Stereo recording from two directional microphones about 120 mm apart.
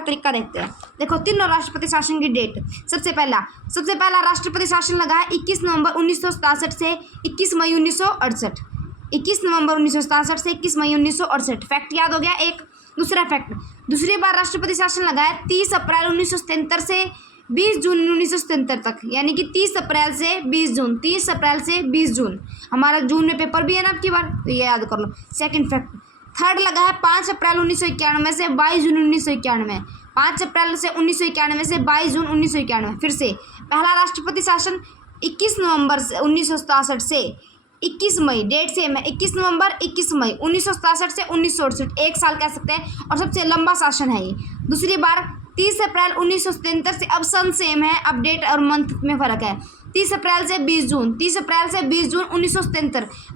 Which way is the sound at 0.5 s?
25° right (ahead or behind).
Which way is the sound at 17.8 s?
15° right (ahead or behind).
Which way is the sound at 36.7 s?
25° right (ahead or behind).